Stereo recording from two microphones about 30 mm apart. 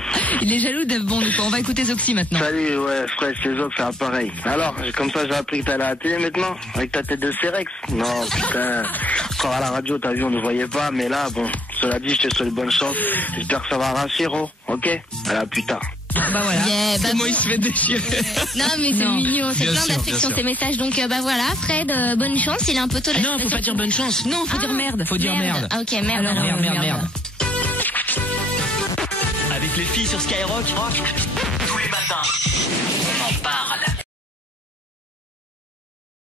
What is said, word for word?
Il est jaloux d'Ève Bond. On va écouter Zoxy maintenant. Salut, ouais, fraîche, les autres, c'est pareil. Alors, comme ça, j'ai appris que t'allais à la télé maintenant, avec ta tête de Cérex. Non, putain. Encore à la radio, t'as vu, on ne voyait pas, mais là, bon, cela dit, je te souhaite bonne chance. J'espère que ça va rassir, oh, ok? À la putain. Bah voilà, yeah, bah comment bon. Il se fait déchirer. Non mais c'est mignon, c'est plein d'affection ces messages. Donc euh, bah voilà, Fred, euh, bonne chance, il a un poteau. Ah non, faut pas dire bonne chance. Non, faut ah, dire merde. Faut dire merde. Ah, ok, merde. Alors, merde, merde, merde. Avec les filles sur Skyrock, tous les matins, on en parle.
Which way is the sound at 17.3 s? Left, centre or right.
Left.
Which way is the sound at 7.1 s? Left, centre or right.
Left.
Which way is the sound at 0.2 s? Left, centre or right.
Left.